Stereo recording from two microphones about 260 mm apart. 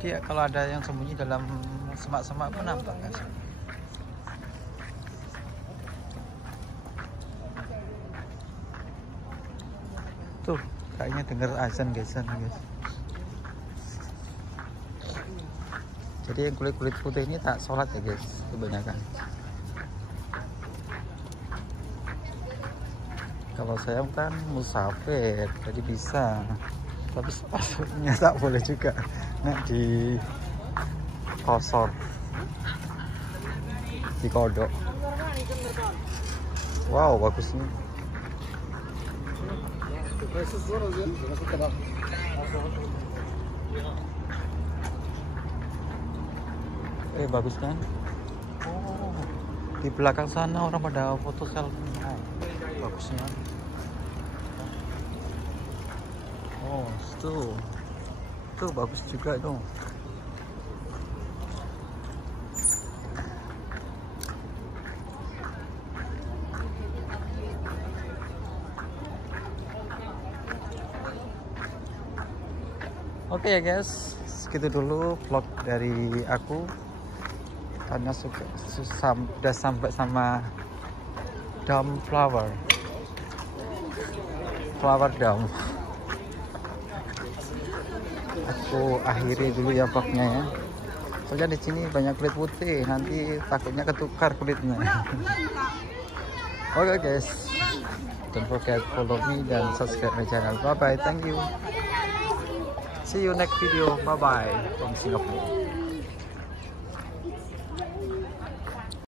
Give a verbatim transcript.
Ya, kalau ada yang sembunyi dalam semak-semak pun nampak guys. Tuh, kayaknya dengar azan guys, guys. Jadi yang kulit-kulit putih ini tak sholat ya guys, kebanyakan. Kalau saya kan musafir, jadi bisa. Tapi sepatunya tak boleh juga. Nah, di kosor, di kodok. Wow, bagus nih. Eh, bagus kan? Oh, di belakang sana orang pada foto selfie. Oh, bagusnya. Oh, tuh, tuh bagus juga dong. Oke okay ya guys, segitu dulu vlog dari aku. Karena suka, susam, udah sampai sama dome flower, flower dome. Aku akhiri dulu ya vlognya ya. Soalnya di sini banyak kulit putih, nanti takutnya ketukar kulitnya. Oke okay guys, don't forget follow me dan subscribe my channel. Bye bye, thank you. See you next video. Bye bye from Singapore.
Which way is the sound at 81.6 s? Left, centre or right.
Centre.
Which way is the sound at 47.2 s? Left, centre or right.
Left.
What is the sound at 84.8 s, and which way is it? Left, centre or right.
Speech, centre.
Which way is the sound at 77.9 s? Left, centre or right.
Centre.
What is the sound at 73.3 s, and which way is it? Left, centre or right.
Speech, centre.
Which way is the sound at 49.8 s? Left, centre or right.
Centre.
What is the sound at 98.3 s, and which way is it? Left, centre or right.
Speech, centre.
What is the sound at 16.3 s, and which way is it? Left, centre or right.
Speech, centre.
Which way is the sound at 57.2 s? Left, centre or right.
Left.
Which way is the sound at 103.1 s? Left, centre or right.
Centre.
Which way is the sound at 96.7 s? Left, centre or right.
Centre.